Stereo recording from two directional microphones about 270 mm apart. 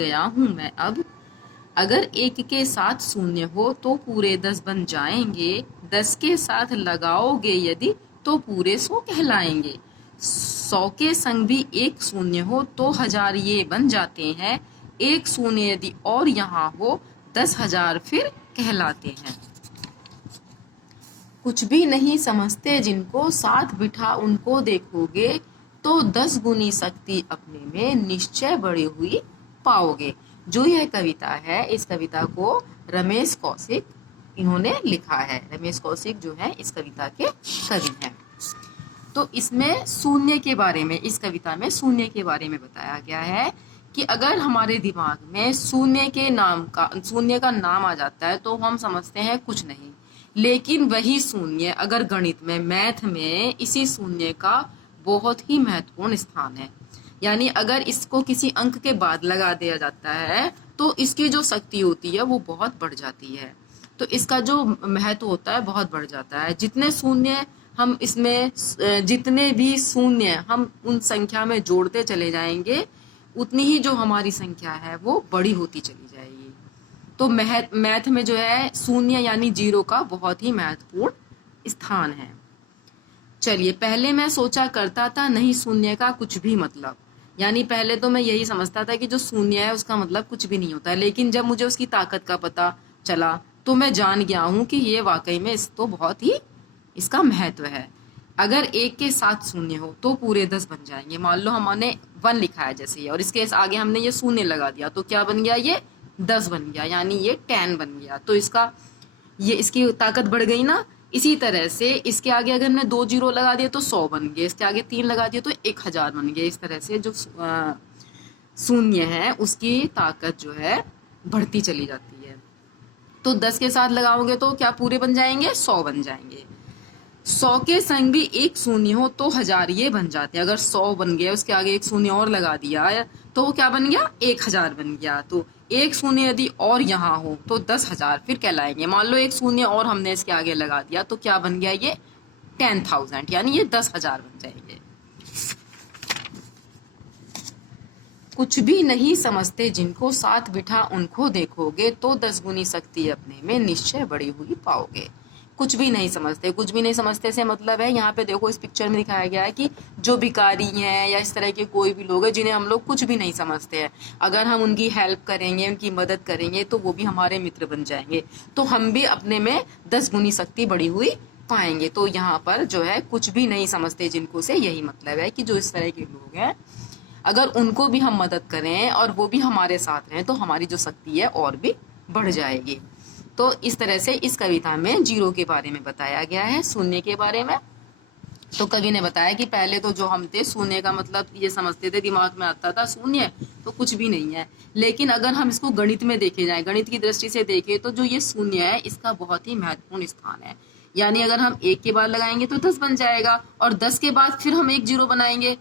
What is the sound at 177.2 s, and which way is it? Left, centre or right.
Speech, left.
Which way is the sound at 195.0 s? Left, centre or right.
Left.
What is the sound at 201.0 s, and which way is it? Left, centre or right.
Speech, left.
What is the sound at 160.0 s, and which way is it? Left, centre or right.
Speech, left.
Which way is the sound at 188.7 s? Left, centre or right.
Left.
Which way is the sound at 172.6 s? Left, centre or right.
Left.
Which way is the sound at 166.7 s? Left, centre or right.
Left.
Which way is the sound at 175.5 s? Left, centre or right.
Left.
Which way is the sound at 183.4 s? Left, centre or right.
Left.